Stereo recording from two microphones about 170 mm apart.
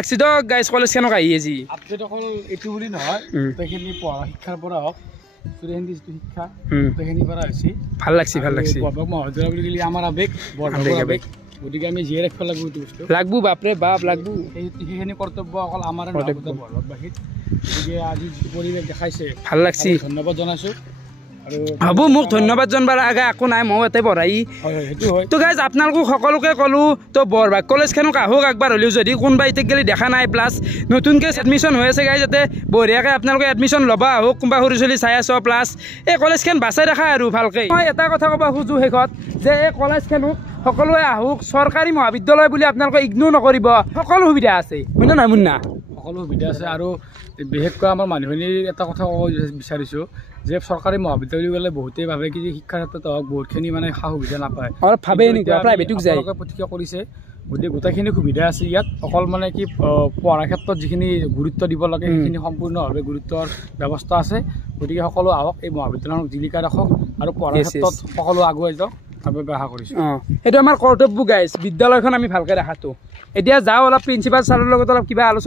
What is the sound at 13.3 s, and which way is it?
Speech, 45° right (ahead or behind).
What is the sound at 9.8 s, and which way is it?
Speech, 20° right (ahead or behind).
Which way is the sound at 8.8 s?
25° right (ahead or behind).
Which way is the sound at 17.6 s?
35° right (ahead or behind).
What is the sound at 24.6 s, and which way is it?
Speech, 40° left (ahead or behind).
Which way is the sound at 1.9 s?
90° right.